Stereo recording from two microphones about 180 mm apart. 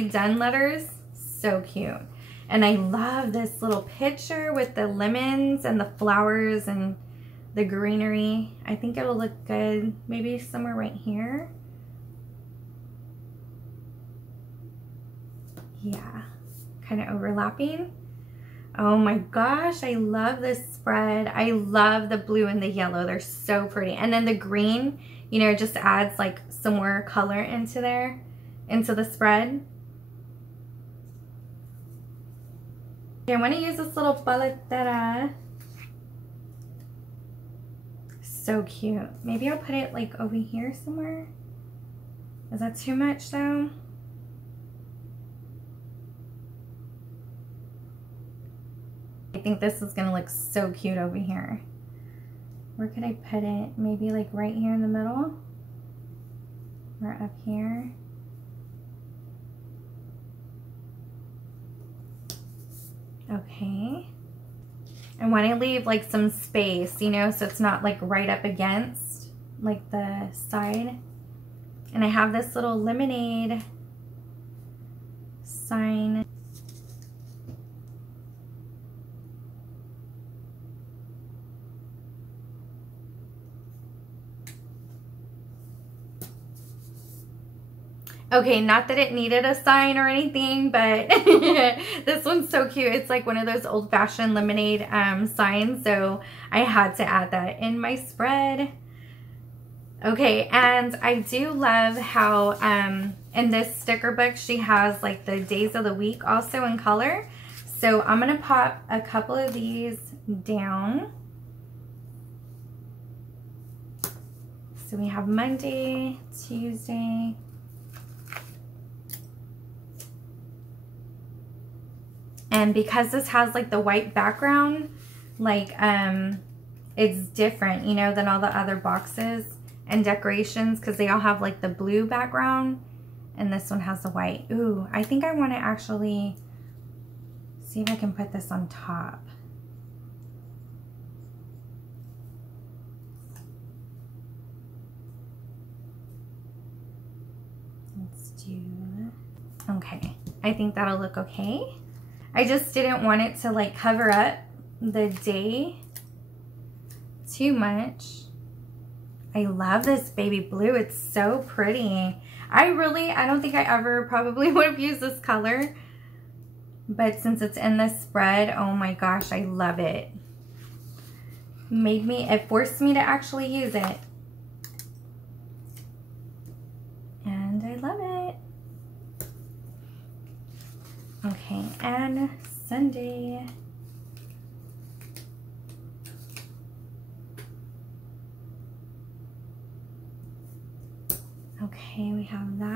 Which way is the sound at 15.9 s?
5° left (ahead or behind).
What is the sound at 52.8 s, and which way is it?
Speech, 5° right (ahead or behind).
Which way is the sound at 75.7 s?
Centre (ahead or behind).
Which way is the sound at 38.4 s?
Centre (ahead or behind).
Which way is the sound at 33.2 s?
10° right (ahead or behind).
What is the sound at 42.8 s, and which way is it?
Speech, centre (ahead or behind).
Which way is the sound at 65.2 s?
5° right (ahead or behind).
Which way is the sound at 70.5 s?
15° right (ahead or behind).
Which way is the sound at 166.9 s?
5° left (ahead or behind).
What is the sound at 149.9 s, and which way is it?
A woman's voice, centre (ahead or behind).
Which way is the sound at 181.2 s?
10° right (ahead or behind).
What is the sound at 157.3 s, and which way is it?
A woman's voice, centre (ahead or behind).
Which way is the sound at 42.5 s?
10° left (ahead or behind).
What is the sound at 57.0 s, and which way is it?
Speech, 5° right (ahead or behind).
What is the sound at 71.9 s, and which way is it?
A woman's voice, centre (ahead or behind).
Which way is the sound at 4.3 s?
5° right (ahead or behind).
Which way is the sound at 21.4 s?
Centre (ahead or behind).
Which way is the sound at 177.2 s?
5° left (ahead or behind).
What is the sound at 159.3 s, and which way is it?
A woman's voice, centre (ahead or behind).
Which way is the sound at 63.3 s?
Centre (ahead or behind).